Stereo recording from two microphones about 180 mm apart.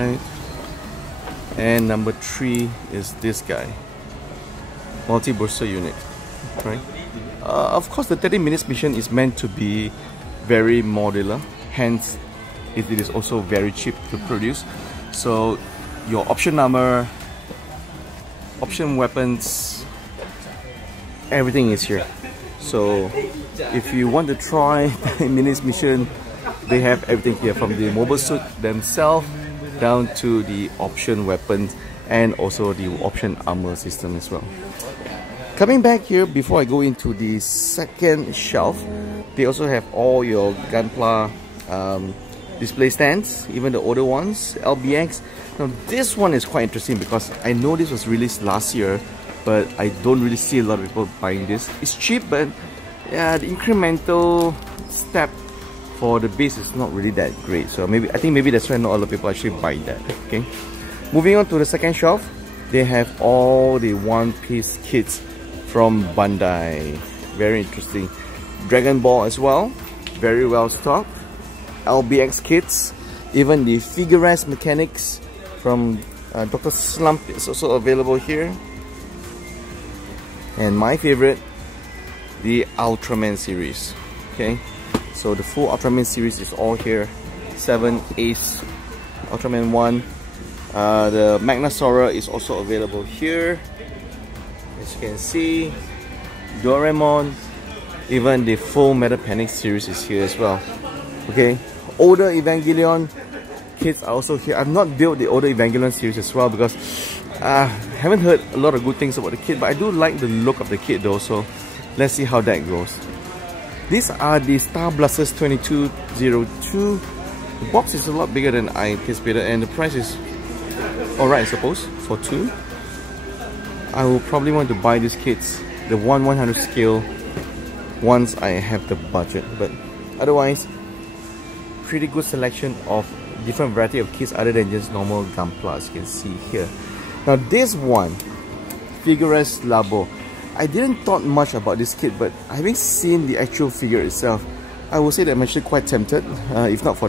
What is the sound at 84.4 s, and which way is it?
Speech, 5° left (ahead or behind).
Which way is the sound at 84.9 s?
20° left (ahead or behind).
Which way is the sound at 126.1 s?
10° left (ahead or behind).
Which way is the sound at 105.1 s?
15° left (ahead or behind).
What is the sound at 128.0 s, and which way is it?
Speech, centre (ahead or behind).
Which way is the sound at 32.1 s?
5° left (ahead or behind).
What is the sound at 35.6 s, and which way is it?
Speech, 20° left (ahead or behind).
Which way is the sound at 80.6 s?
15° left (ahead or behind).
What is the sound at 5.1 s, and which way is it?
Speech, 5° left (ahead or behind).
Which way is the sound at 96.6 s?
10° left (ahead or behind).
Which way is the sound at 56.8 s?
15° left (ahead or behind).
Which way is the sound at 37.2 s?
20° left (ahead or behind).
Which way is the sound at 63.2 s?
15° left (ahead or behind).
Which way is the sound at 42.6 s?
10° left (ahead or behind).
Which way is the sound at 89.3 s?
10° right (ahead or behind).